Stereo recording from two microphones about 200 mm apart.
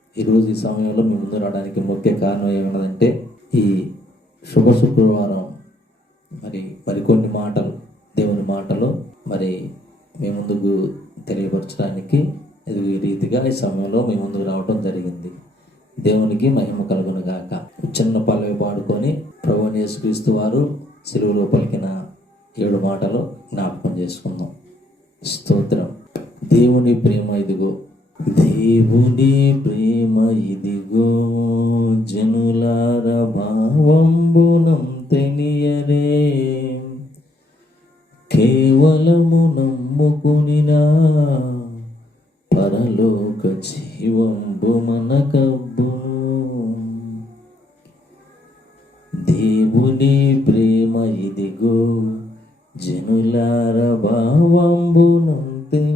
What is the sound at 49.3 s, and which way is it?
Mantra, 55° left (ahead or behind).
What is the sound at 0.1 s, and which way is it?
Speech, 55° left (ahead or behind).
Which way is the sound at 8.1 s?
55° left (ahead or behind).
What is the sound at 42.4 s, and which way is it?
Music, 55° left (ahead or behind).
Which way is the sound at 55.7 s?
55° left (ahead or behind).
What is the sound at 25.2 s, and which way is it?
Speech, 55° left (ahead or behind).